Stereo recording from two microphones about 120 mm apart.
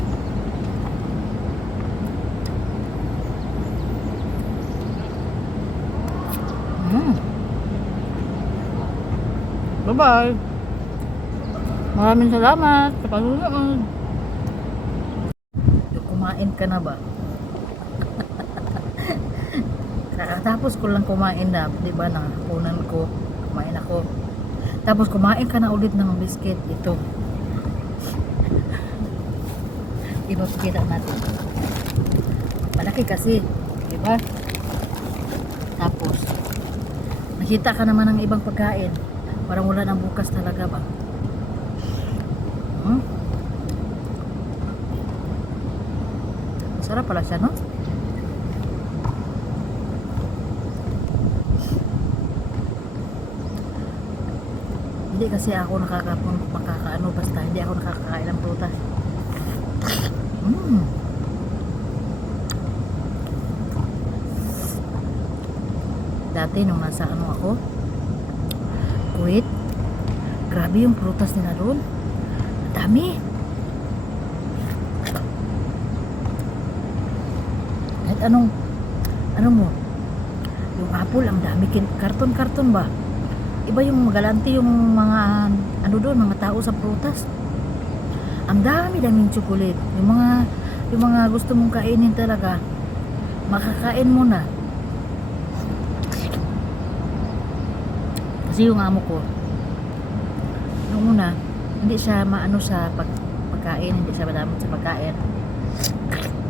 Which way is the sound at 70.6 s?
15° right (ahead or behind).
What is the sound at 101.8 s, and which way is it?
Speech, 15° right (ahead or behind).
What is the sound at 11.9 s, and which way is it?
Speech, 15° right (ahead or behind).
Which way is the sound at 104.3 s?
15° right (ahead or behind).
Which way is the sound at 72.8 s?
15° right (ahead or behind).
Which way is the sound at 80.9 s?
15° right (ahead or behind).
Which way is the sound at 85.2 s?
20° right (ahead or behind).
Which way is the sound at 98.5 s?
10° right (ahead or behind).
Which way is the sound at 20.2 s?
20° right (ahead or behind).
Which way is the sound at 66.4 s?
20° right (ahead or behind).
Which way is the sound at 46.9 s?
20° right (ahead or behind).